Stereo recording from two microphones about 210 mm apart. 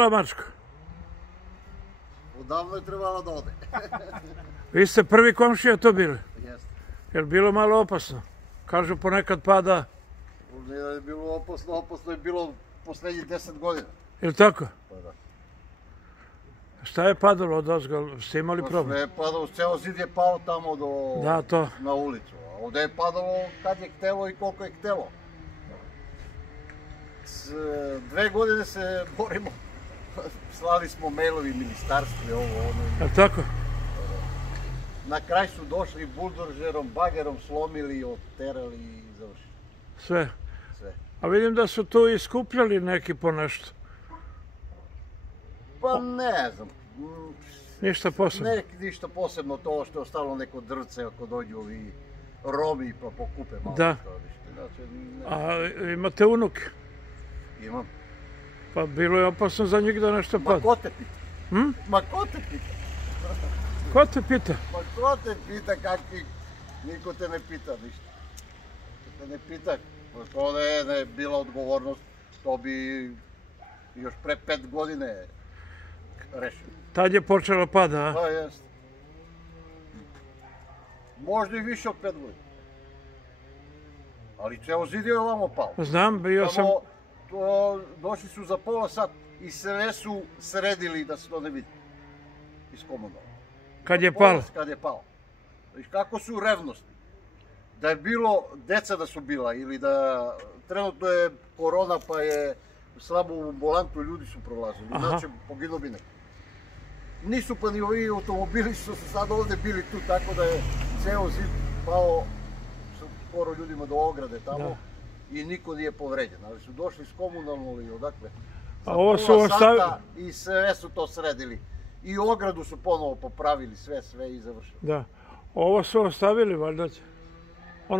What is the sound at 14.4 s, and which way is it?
Speech, 20° right (ahead or behind).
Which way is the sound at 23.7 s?
5° left (ahead or behind).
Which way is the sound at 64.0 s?
5° right (ahead or behind).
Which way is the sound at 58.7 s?
10° right (ahead or behind).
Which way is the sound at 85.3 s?
5° left (ahead or behind).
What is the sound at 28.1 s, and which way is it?
Speech, centre (ahead or behind).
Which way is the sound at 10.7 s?
Centre (ahead or behind).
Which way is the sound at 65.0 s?
5° left (ahead or behind).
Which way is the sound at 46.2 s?
Centre (ahead or behind).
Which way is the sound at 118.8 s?
5° right (ahead or behind).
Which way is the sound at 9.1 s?
20° right (ahead or behind).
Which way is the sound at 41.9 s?
5° right (ahead or behind).